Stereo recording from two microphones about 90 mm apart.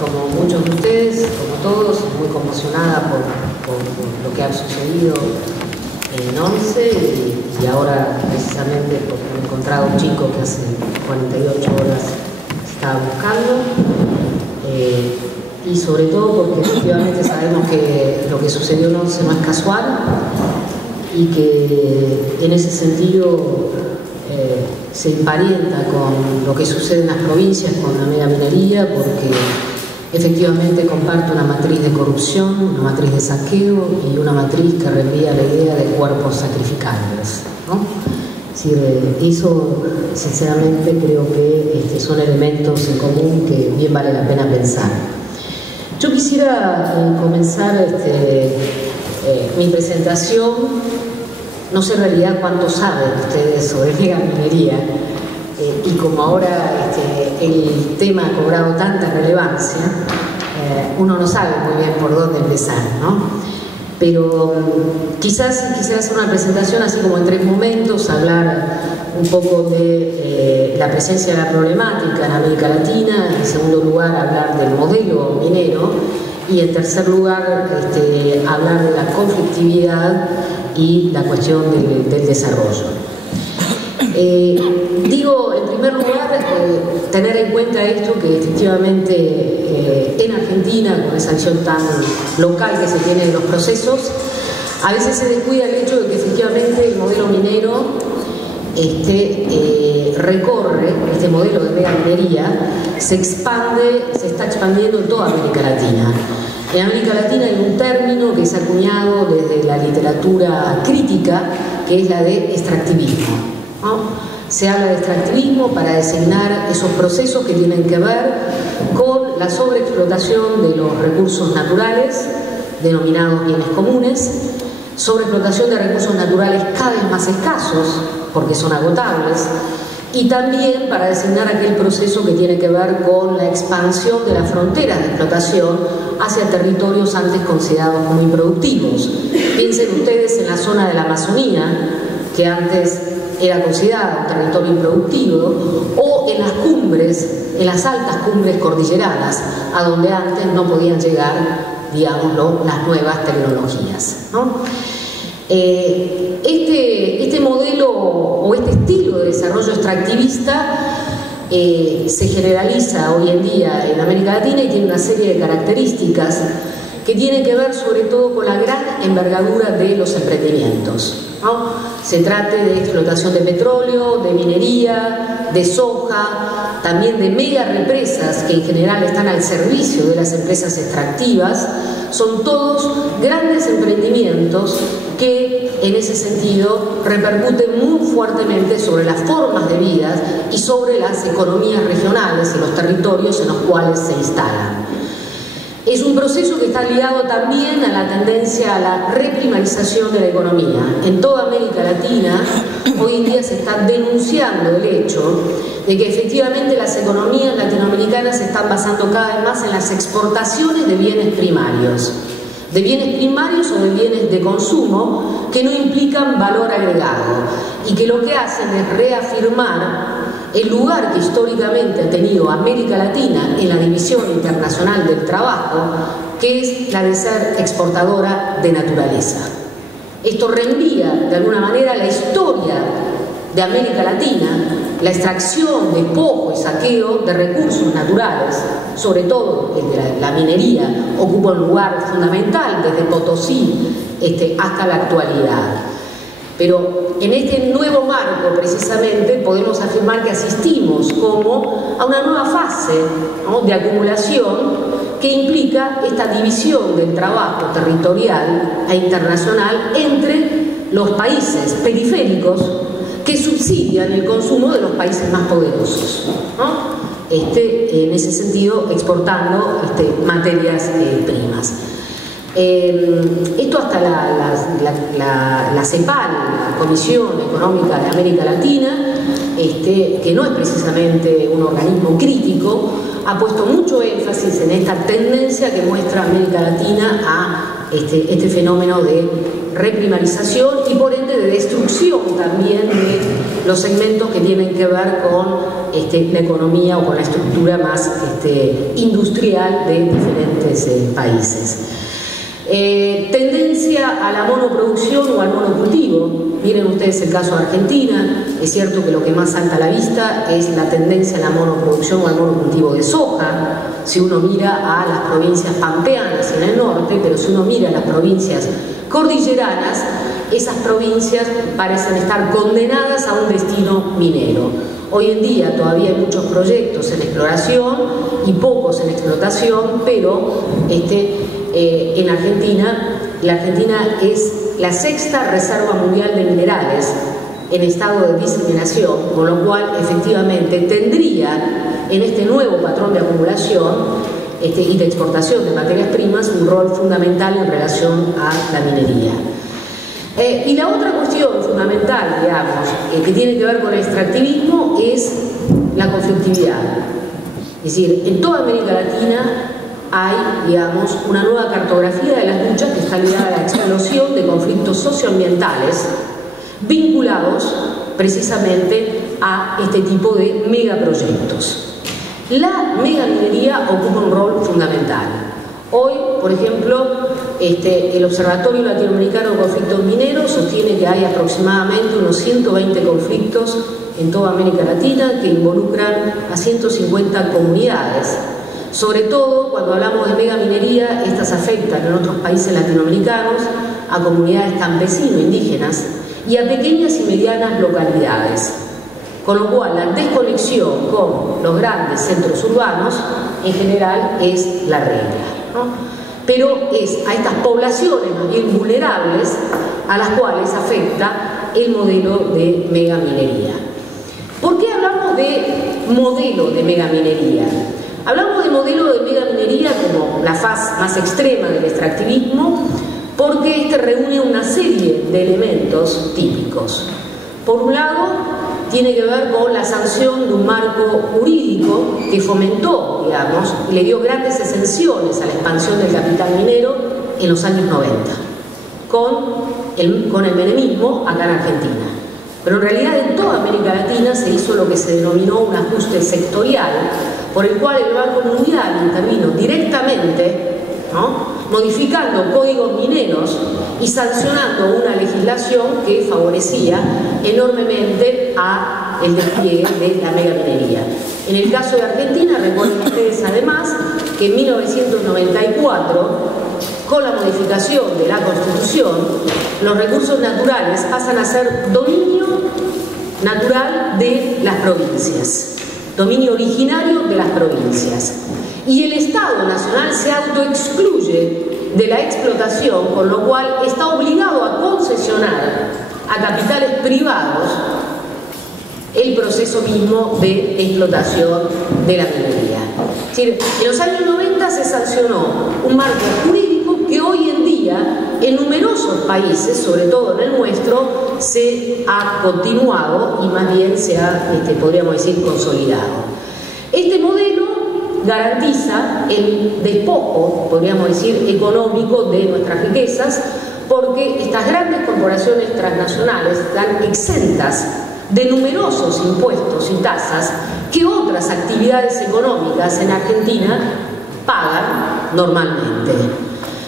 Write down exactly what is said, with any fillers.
Como muchos de ustedes, como todos, muy conmocionada por, por, por lo que ha sucedido en once y, y ahora precisamente porque he encontrado un chico que hace cuarenta y ocho horas estaba buscando. Eh, y sobre todo porque efectivamente sabemos que lo que sucedió en once no es casual y que en ese sentido eh, se emparenta con lo que sucede en las provincias con la megaminería, porque efectivamente comparte una matriz de corrupción, una matriz de saqueo y una matriz que reenvía la idea de cuerpos sacrificables, ¿no? Es decir, eso sinceramente creo que este, son elementos en común que bien vale la pena pensar. Yo quisiera eh, comenzar este, eh, mi presentación, no sé en realidad cuánto saben ustedes sobre megaminería, eh, y como ahora este, el tema ha cobrado tanta relevancia, eh, uno no sabe muy bien por dónde empezar, ¿no? Pero quizás quisiera hacer una presentación así como en tres momentos, hablar un poco de eh, la presencia de la problemática en América Latina, en segundo lugar hablar del modelo minero y en tercer lugar este, hablar de la conflictividad y la cuestión del, del desarrollo. Eh, digo, en primer lugar, eh, tener en cuenta esto, que efectivamente eh, en Argentina, con esa visión tan local que se tiene de los procesos, a veces se descuida el hecho de que efectivamente el modelo minero este, eh, recorre, este modelo de megaminería, se expande, se está expandiendo en toda América Latina. En América Latina hay un término que es acuñado desde la literatura crítica, que es la de extractivismo, ¿no? Se habla de extractivismo para designar esos procesos que tienen que ver con la sobreexplotación de los recursos naturales, denominados bienes comunes, sobreexplotación de recursos naturales cada vez más escasos, porque son agotables, y también para designar aquel proceso que tiene que ver con la expansión de las fronteras de explotación hacia territorios antes considerados como improductivos. Piensen ustedes en la zona de la Amazonía, que antes era considerada un territorio improductivo, o en las cumbres, en las altas cumbres cordilleranas, a donde antes no podían llegar, digámoslo, las nuevas tecnologías, ¿no? Eh, este, este modelo o este estilo de desarrollo extractivista eh, se generaliza hoy en día en América Latina y tiene una serie de características que tienen que ver sobre todo con la gran envergadura de los emprendimientos, ¿no? Se trate de explotación de petróleo, de minería, de soja, también de mega represas que en general están al servicio de las empresas extractivas. Son todos grandes emprendimientos que en ese sentido repercuten muy fuertemente sobre las formas de vida y sobre las economías regionales y los territorios en los cuales se instalan. Es un proceso que está ligado también a la tendencia a la reprimarización de la economía. En toda América Latina hoy en día se está denunciando el hecho de que efectivamente las economías latinoamericanas se están basando cada vez más en las exportaciones de bienes primarios, de bienes primarios o de bienes de consumo que no implican valor agregado y que lo que hacen es reafirmar el lugar que históricamente ha tenido América Latina en la división internacional del trabajo, que es la de ser exportadora de naturaleza. Esto reenvía de alguna manera la historia de América Latina, la extracción, despojo y saqueo de recursos naturales, sobre todo el de la, la minería, ocupa un lugar fundamental desde Potosí este, hasta la actualidad. Pero en este nuevo marco, precisamente, podemos afirmar que asistimos como a una nueva fase, ¿no?, de acumulación que implica esta división del trabajo territorial e internacional entre los países periféricos que subsidian el consumo de los países más poderosos, ¿no? Este, en ese sentido, exportando este, materias eh, primas. Eh, esto hasta la, la, la, la, la CEPAL, la Comisión Económica de América Latina, este, que no es precisamente un organismo crítico, ha puesto mucho énfasis en esta tendencia que muestra América Latina a este, este fenómeno de reprimarización y por ende de destrucción también de los segmentos que tienen que ver con este, la economía o con la estructura más este, industrial de diferentes eh, países. Eh, tendencia a la monoproducción o al monocultivo. Miren ustedes el caso de Argentina. Es cierto que lo que más salta a la vista es la tendencia a la monoproducción o al monocultivo de soja, si uno mira a las provincias pampeanas en el norte, pero si uno mira a las provincias cordilleranas, esas provincias parecen estar condenadas a un destino minero. Hoy en día todavía hay muchos proyectos en exploración y pocos en explotación, pero este, eh, en Argentina, la Argentina es la sexta reserva mundial de minerales en estado de diseminación, con lo cual efectivamente tendría en este nuevo patrón de acumulación este, y de exportación de materias primas un rol fundamental en relación a la minería. Eh, y la otra cuestión fundamental, digamos, eh, que tiene que ver con el extractivismo es la conflictividad. Es decir, en toda América Latina hay, digamos, una nueva cartografía de las luchas que está ligada a la explosión de conflictos socioambientales vinculados precisamente a este tipo de megaproyectos. La megaminería ocupa un rol fundamental. Hoy, por ejemplo, este, el Observatorio Latinoamericano de Conflictos Mineros sostiene que hay aproximadamente unos ciento veinte conflictos en toda América Latina que involucran a ciento cincuenta comunidades. Sobre todo, cuando hablamos de megaminería, estas afectan en otros países latinoamericanos a comunidades campesino-indígenas y a pequeñas y medianas localidades. Con lo cual, la desconexión con los grandes centros urbanos, en general, es la regla, ¿no? Pero es a estas poblaciones más bien vulnerables a las cuales afecta el modelo de megaminería. ¿Por qué hablamos de modelo de megaminería? Hablamos de modelo de megaminería como la faz más extrema del extractivismo porque este reúne una serie de elementos típicos. Por un lado, tiene que ver con la sanción de un marco jurídico que fomentó, digamos, y le dio grandes exenciones a la expansión del capital minero en los años noventa, con el, con el menemismo acá en Argentina. Pero en realidad en toda América Latina se hizo lo que se denominó un ajuste sectorial, por el cual el Banco Mundial intervino directamente, ¿no?, modificando códigos mineros y sancionando una legislación que favorecía enormemente a el despliegue de la megaminería. En el caso de Argentina, recuerden ustedes además que en mil novecientos noventa y cuatro, con la modificación de la Constitución, los recursos naturales pasan a ser dominio natural de las provincias, dominio originario de las provincias. Y el Estado Nacional se autoexcluye de la explotación, con lo cual está obligado a concesionar a capitales privados el proceso mismo de explotación de la minería. Es decir, en los años noventa se sancionó un marco jurídico que hoy en día en numerosos países, sobre todo en el nuestro, se ha continuado y más bien se ha, este, podríamos decir, consolidado. Este modelo garantiza el despojo, podríamos decir, económico de nuestras riquezas, porque estas grandes corporaciones transnacionales están exentas de numerosos impuestos y tasas que otras actividades económicas en Argentina pagan normalmente.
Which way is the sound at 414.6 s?
30° right (ahead or behind).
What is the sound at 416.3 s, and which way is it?
A woman's voice, 30° right (ahead or behind).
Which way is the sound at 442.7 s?
30° right (ahead or behind).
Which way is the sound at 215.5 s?
40° right (ahead or behind).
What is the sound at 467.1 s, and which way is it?
A woman's voice, 30° right (ahead or behind).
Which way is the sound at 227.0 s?
35° right (ahead or behind).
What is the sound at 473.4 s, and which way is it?
A woman's voice, 30° right (ahead or behind).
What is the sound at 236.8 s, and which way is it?
A woman's voice, 35° right (ahead or behind).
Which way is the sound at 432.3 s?
30° right (ahead or behind).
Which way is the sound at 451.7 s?
30° right (ahead or behind).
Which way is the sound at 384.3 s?
30° right (ahead or behind).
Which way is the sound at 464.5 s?
30° right (ahead or behind).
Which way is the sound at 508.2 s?
30° right (ahead or behind).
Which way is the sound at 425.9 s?
30° right (ahead or behind).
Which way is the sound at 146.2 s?
40° right (ahead or behind).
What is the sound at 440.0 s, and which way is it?
A man's voice, 30° right (ahead or behind).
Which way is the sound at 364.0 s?
30° right (ahead or behind).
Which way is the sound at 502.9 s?
30° right (ahead or behind).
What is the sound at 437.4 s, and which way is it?
A man's voice, 30° right (ahead or behind).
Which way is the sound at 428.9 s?
30° right (ahead or behind).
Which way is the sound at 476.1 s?
30° right (ahead or behind).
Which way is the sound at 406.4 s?
30° right (ahead or behind).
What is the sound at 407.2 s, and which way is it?
A woman's voice, 30° right (ahead or behind).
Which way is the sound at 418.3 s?
30° right (ahead or behind).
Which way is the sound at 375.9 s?
35° right (ahead or behind).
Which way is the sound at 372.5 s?
30° right (ahead or behind).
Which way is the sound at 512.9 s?
30° right (ahead or behind).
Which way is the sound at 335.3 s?
30° right (ahead or behind).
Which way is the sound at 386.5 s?
30° right (ahead or behind).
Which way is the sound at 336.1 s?
30° right (ahead or behind).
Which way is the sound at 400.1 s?
30° right (ahead or behind).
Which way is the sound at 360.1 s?
30° right (ahead or behind).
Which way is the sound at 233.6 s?
40° right (ahead or behind).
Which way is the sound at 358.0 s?
30° right (ahead or behind).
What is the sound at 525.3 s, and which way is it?
A man's voice, 30° right (ahead or behind).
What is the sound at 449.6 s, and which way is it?
A man's voice, 30° right (ahead or behind).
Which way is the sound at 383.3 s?
30° right (ahead or behind).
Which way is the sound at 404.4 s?
30° right (ahead or behind).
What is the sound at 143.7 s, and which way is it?
A woman's voice, 35° right (ahead or behind).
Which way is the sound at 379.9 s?
30° right (ahead or behind).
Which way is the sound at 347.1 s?
30° right (ahead or behind).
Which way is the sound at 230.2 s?
35° right (ahead or behind).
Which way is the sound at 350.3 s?
30° right (ahead or behind).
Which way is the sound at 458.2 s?
30° right (ahead or behind).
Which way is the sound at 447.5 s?
30° right (ahead or behind).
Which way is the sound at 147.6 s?
35° right (ahead or behind).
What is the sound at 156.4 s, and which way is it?
A woman's voice, 40° right (ahead or behind).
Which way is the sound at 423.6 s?
30° right (ahead or behind).